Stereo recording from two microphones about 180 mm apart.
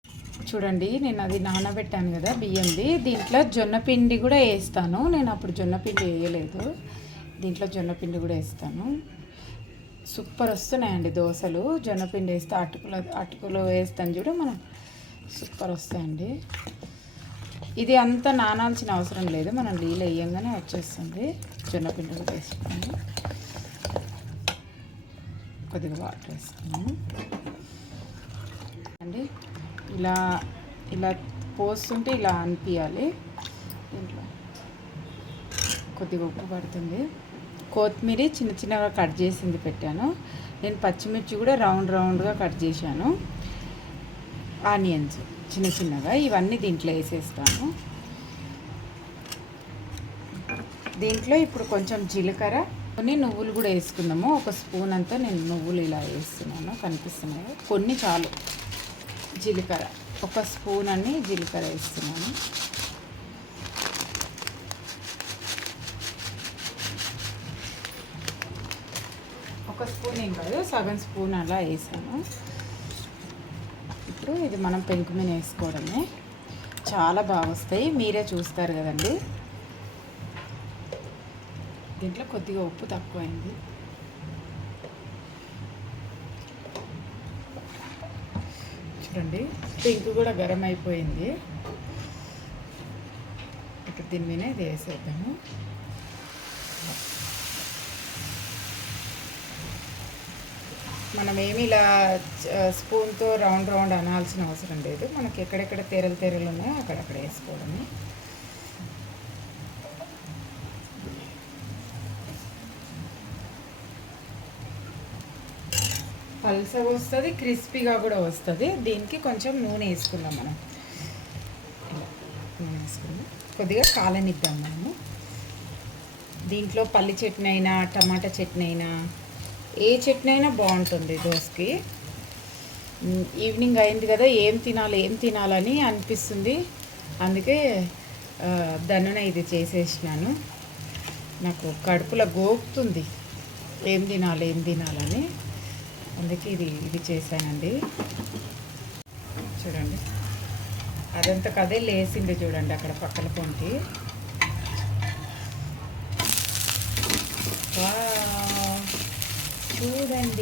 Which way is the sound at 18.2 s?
25° left (ahead or behind).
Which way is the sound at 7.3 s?
30° left (ahead or behind).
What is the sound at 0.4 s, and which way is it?
A woman's voice, 25° left (ahead or behind).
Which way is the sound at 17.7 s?
5° left (ahead or behind).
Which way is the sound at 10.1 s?
30° left (ahead or behind).